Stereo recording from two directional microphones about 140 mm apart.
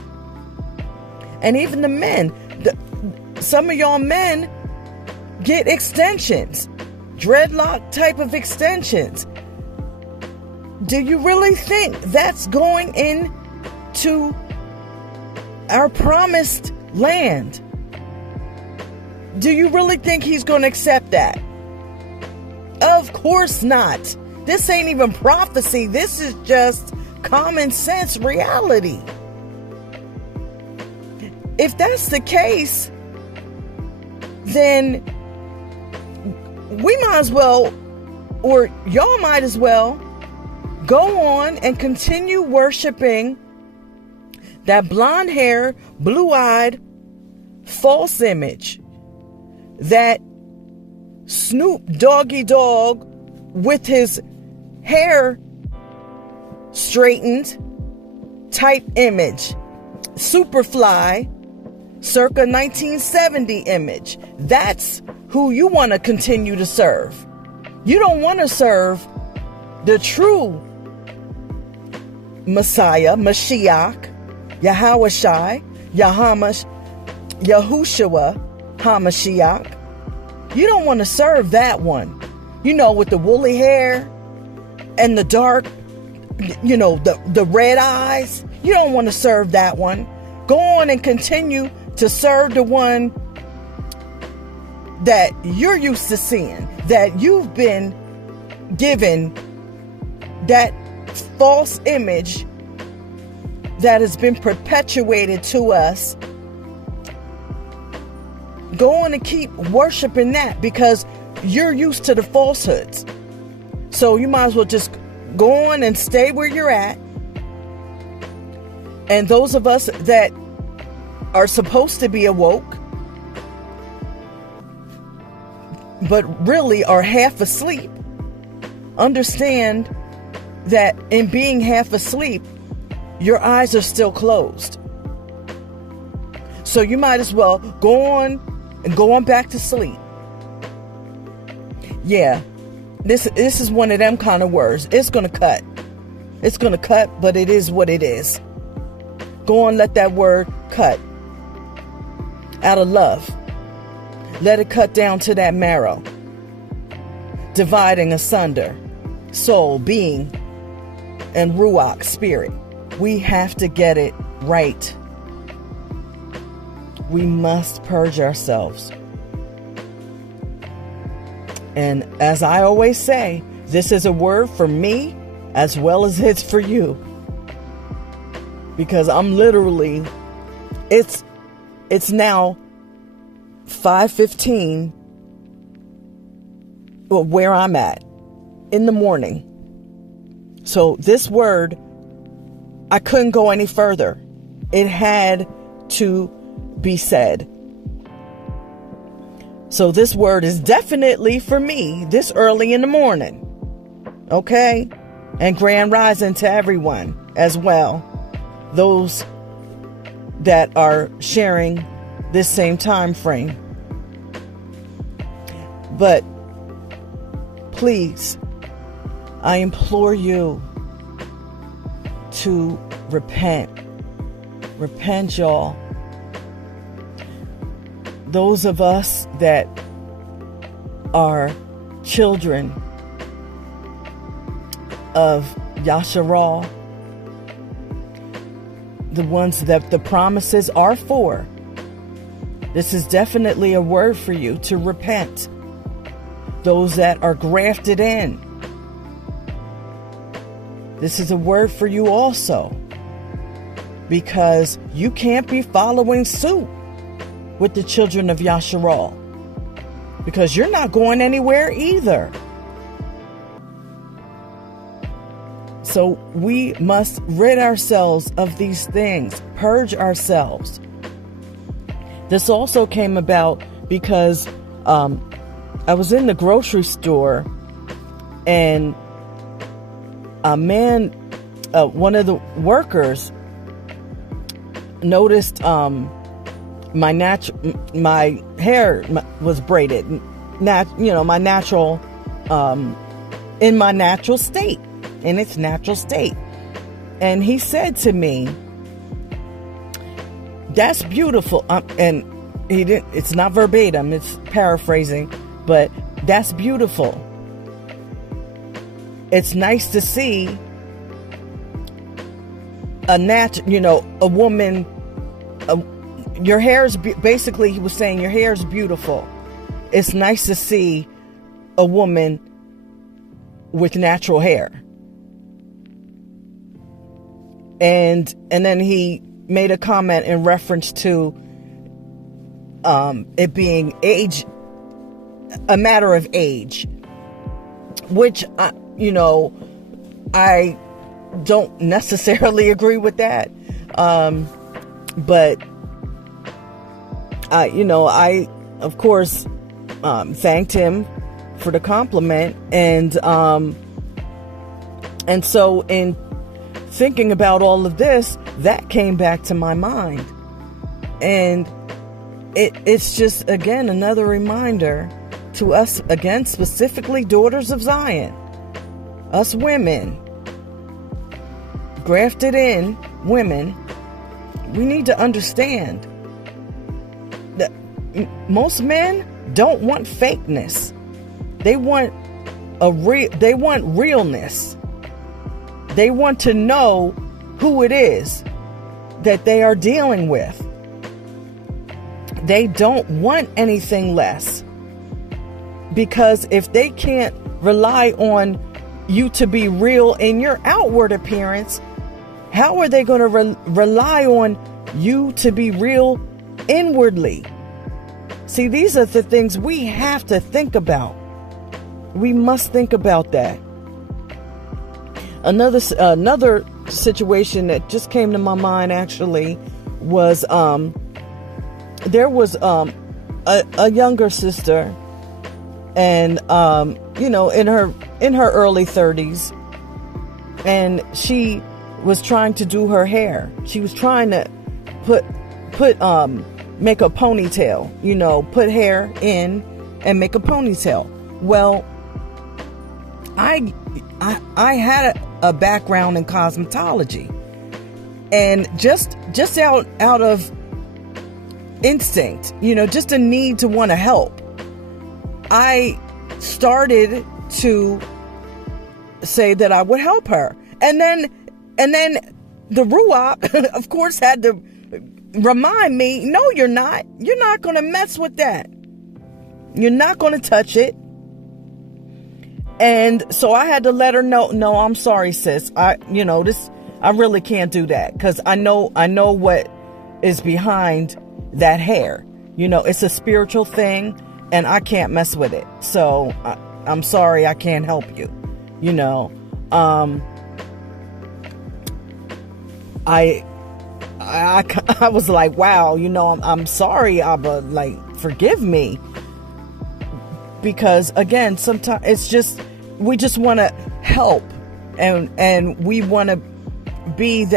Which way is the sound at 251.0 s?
65° right (ahead or behind).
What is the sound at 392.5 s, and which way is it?
Speech, 70° right (ahead or behind).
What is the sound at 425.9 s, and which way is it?
Speech, 50° right (ahead or behind).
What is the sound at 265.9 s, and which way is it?
Speech, 80° right.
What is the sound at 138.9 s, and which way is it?
Speech, 75° right (ahead or behind).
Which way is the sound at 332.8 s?
70° right (ahead or behind).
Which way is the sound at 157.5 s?
90° right.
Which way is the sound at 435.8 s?
60° right (ahead or behind).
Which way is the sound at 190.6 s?
45° right (ahead or behind).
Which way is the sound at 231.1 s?
65° right (ahead or behind).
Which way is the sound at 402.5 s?
75° right (ahead or behind).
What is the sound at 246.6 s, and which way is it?
Speech, 55° right (ahead or behind).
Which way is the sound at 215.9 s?
60° right (ahead or behind).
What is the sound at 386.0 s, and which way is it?
Speech, 70° right (ahead or behind).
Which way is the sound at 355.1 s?
55° right (ahead or behind).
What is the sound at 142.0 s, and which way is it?
Speech, 90° right.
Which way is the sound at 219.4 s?
55° right (ahead or behind).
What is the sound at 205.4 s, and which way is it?
Speech, 60° right (ahead or behind).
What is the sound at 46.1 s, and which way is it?
Speech, 90° right.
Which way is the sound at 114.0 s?
90° right.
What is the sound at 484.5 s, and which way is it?
Speech, 65° right (ahead or behind).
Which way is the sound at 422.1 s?
55° right (ahead or behind).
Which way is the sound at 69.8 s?
90° right.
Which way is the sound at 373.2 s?
70° right (ahead or behind).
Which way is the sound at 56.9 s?
90° right.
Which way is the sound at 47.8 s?
90° right.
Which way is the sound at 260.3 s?
60° right (ahead or behind).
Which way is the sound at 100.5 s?
90° right.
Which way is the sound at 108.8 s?
90° right.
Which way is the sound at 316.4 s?
65° right (ahead or behind).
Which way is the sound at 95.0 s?
90° right.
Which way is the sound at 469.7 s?
70° right (ahead or behind).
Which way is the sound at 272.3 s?
60° right (ahead or behind).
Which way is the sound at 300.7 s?
60° right (ahead or behind).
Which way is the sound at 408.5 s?
60° right (ahead or behind).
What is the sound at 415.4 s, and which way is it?
Speech, 55° right (ahead or behind).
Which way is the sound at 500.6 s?
65° right (ahead or behind).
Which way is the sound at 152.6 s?
90° right.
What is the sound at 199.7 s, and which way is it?
Speech, 50° right (ahead or behind).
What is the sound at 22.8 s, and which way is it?
Speech, 90° right.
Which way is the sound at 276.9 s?
50° right (ahead or behind).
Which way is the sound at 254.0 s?
70° right (ahead or behind).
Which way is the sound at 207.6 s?
65° right (ahead or behind).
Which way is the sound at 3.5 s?
90° right.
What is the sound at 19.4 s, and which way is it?
Speech, 90° right.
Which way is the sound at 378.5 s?
70° right (ahead or behind).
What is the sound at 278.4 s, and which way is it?
Speech, 55° right (ahead or behind).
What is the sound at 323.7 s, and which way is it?
Speech, 60° right (ahead or behind).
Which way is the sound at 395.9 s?
65° right (ahead or behind).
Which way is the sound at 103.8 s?
90° right.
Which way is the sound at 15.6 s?
90° right.